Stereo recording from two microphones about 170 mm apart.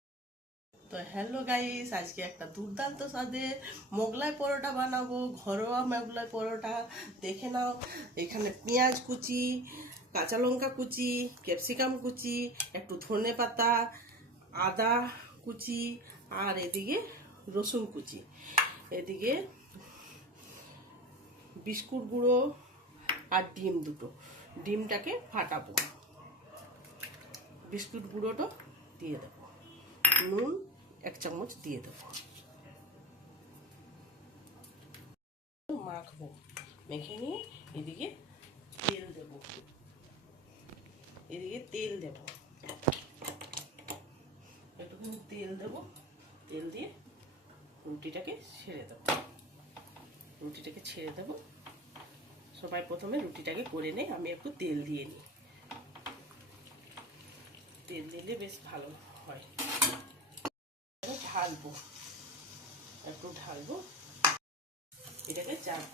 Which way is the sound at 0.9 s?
5° right (ahead or behind).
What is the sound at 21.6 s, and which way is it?
Speech, 55° right (ahead or behind).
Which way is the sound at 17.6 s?
50° right (ahead or behind).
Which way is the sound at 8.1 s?
60° right (ahead or behind).